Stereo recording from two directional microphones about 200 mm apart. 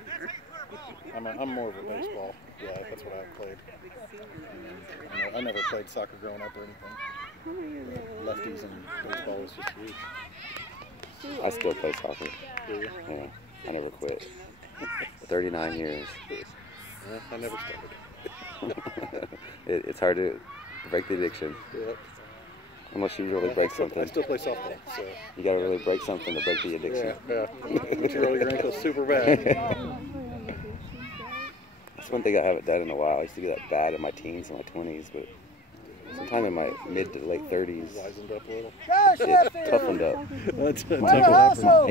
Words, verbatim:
I'm, a, I'm more of a baseball guy. That's what I've played. And, I never played soccer growing up or anything. Lefties and baseball was just huge. I still play soccer. Do you? Yeah, I never quit. thirty-nine years. Yeah, I never started. it, it's hard to break the addiction. Yep. Unless you really yeah, break I still, something. I still play softball, so. You gotta really break something to break the addiction. Yeah, yeah. But you roll your ankles super bad. That's one thing I haven't done in a while. I used to be that bad in my teens and my twenties, but sometime in my mid to late thirties, wisened up a little. It toughened up. That's toughened up.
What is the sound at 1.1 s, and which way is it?
Speech, 35° left (ahead or behind).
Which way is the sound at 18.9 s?
25° left (ahead or behind).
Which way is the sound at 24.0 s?
55° left (ahead or behind).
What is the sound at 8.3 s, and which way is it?
Speech, 60° left (ahead or behind).